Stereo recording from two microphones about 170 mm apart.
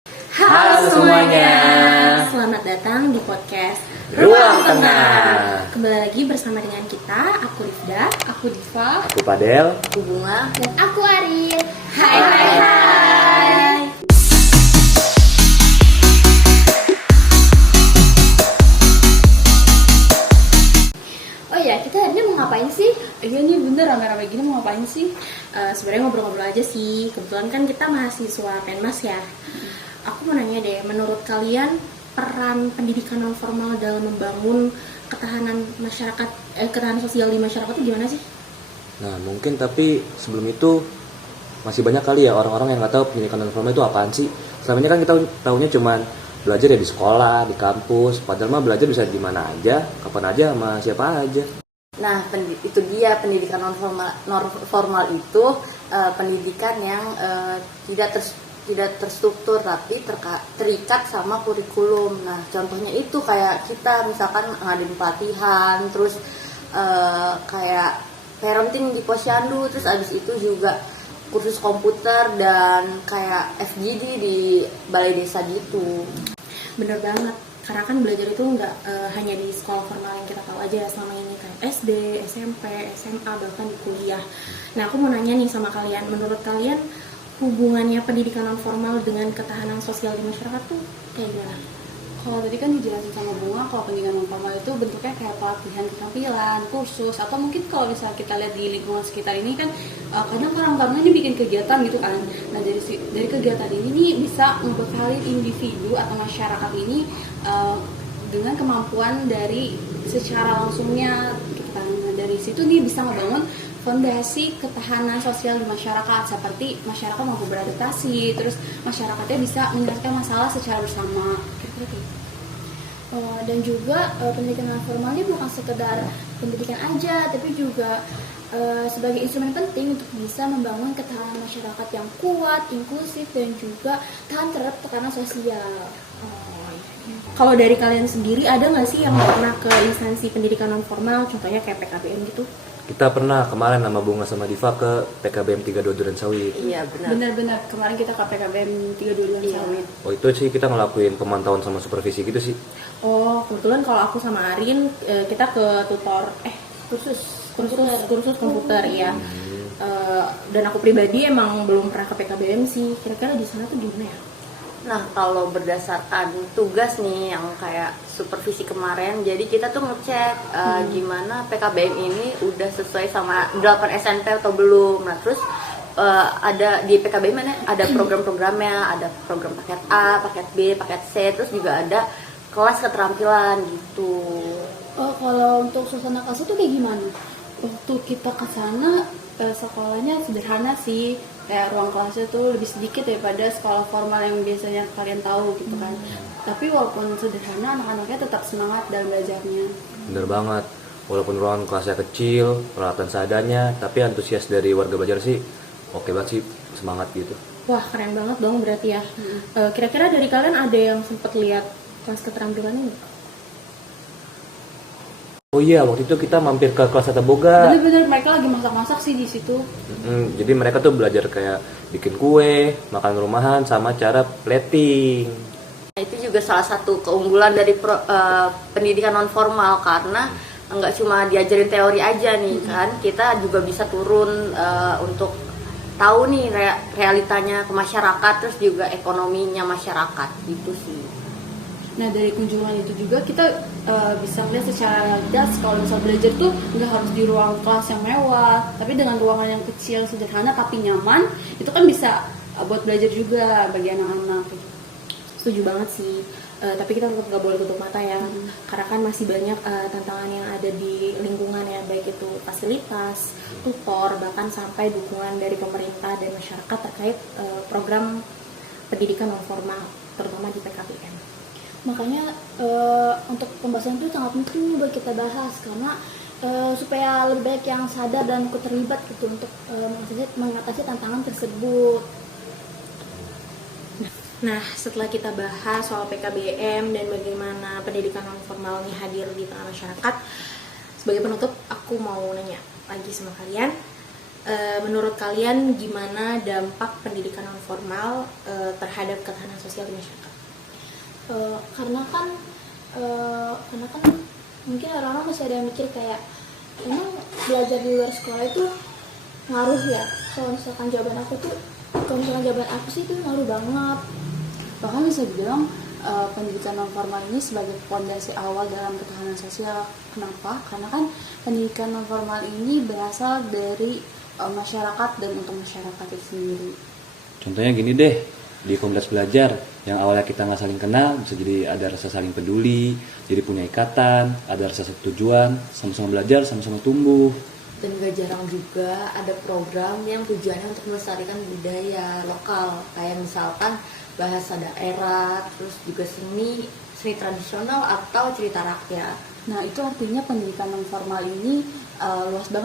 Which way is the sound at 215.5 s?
10° right (ahead or behind).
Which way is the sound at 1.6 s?
15° right (ahead or behind).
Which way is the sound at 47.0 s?
25° right (ahead or behind).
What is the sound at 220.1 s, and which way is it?
A woman's voice, 5° right (ahead or behind).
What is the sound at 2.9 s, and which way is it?
A woman's voice, 75° right (ahead or behind).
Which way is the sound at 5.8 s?
75° right (ahead or behind).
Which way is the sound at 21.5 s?
55° right (ahead or behind).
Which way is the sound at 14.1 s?
Centre (ahead or behind).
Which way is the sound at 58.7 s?
20° right (ahead or behind).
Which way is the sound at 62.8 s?
20° right (ahead or behind).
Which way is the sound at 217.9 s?
50° right (ahead or behind).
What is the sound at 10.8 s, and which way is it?
A child's voice, 55° right (ahead or behind).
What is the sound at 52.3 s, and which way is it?
A woman's voice, 20° right (ahead or behind).